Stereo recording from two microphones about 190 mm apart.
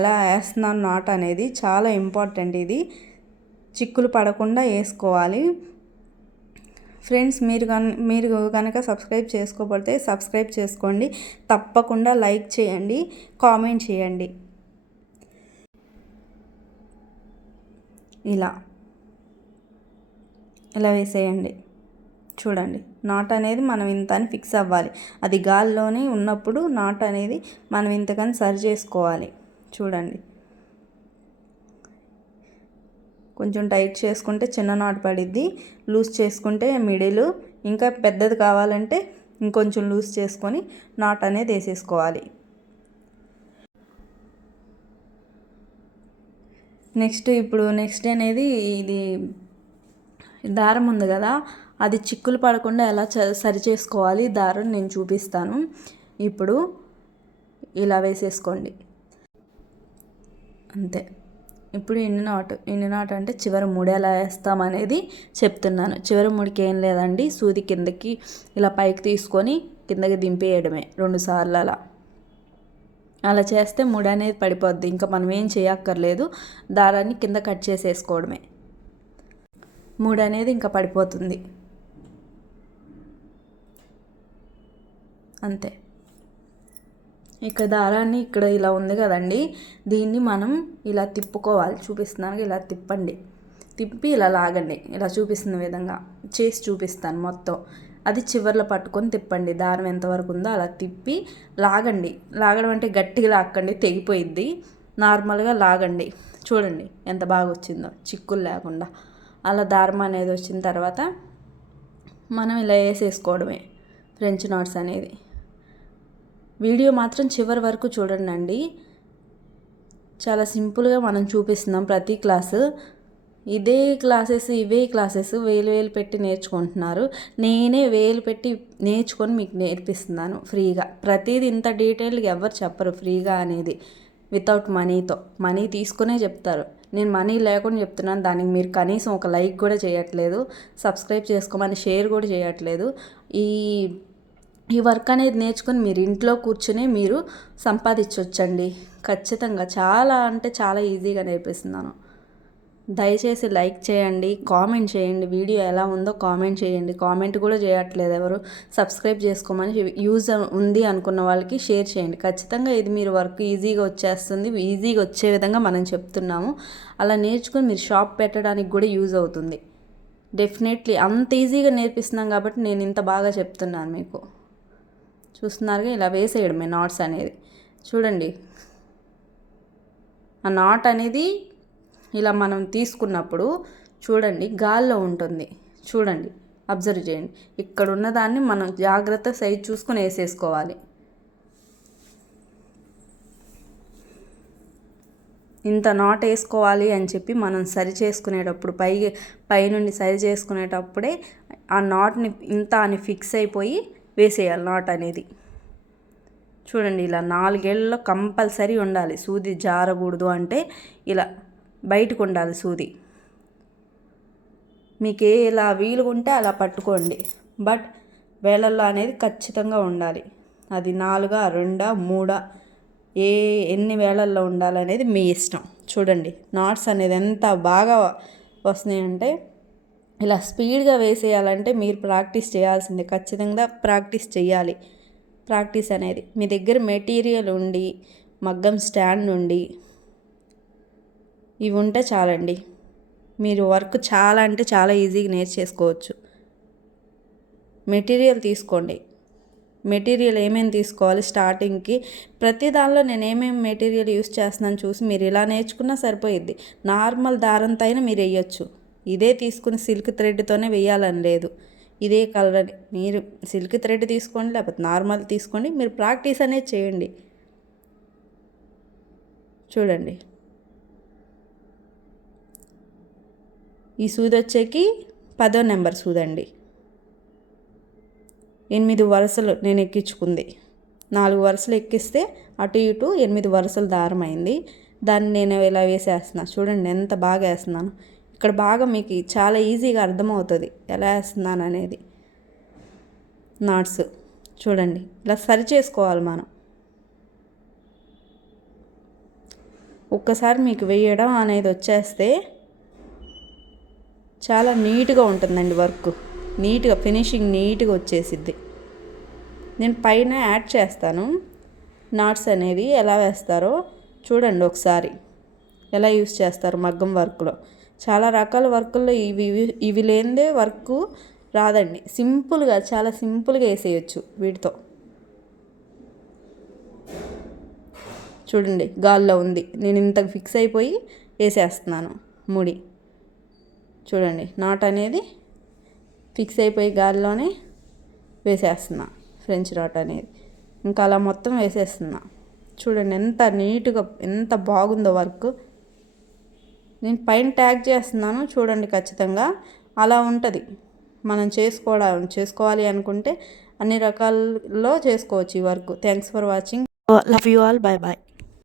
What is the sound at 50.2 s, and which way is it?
A woman's voice, 25° right (ahead or behind).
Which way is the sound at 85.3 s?
25° right (ahead or behind).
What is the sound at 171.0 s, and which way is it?
A woman's voice, 20° right (ahead or behind).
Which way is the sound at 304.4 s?
30° right (ahead or behind).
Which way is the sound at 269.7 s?
40° right (ahead or behind).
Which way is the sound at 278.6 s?
35° right (ahead or behind).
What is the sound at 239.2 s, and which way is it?
Speech, 25° right (ahead or behind).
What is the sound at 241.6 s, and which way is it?
Speech, 30° right (ahead or behind).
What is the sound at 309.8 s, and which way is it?
A woman's voice, 35° right (ahead or behind).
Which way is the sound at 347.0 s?
25° right (ahead or behind).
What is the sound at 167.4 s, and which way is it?
A woman's voice, 25° right (ahead or behind).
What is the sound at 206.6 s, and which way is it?
A woman's voice, 5° right (ahead or behind).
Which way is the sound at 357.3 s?
60° right (ahead or behind).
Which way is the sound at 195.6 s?
10° right (ahead or behind).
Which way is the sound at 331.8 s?
20° right (ahead or behind).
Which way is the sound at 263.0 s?
35° right (ahead or behind).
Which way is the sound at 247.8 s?
40° right (ahead or behind).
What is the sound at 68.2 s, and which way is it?
A woman's voice, 20° right (ahead or behind).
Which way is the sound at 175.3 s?
25° right (ahead or behind).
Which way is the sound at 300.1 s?
35° right (ahead or behind).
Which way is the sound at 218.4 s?
25° right (ahead or behind).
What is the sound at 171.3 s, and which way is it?
A woman's voice, 30° right (ahead or behind).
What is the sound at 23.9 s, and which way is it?
A woman's voice, 20° right (ahead or behind).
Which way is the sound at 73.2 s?
35° right (ahead or behind).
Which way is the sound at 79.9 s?
30° right (ahead or behind).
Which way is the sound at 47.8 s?
25° right (ahead or behind).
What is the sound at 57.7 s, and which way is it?
A woman's voice, 25° right (ahead or behind).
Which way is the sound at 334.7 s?
30° right (ahead or behind).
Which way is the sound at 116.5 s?
25° right (ahead or behind).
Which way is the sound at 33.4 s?
20° right (ahead or behind).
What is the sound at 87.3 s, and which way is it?
A woman's voice, 25° right (ahead or behind).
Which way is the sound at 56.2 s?
25° right (ahead or behind).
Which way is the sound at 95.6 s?
20° right (ahead or behind).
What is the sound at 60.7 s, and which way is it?
A woman's voice, 20° right (ahead or behind).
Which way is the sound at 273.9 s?
35° right (ahead or behind).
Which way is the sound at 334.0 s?
25° right (ahead or behind).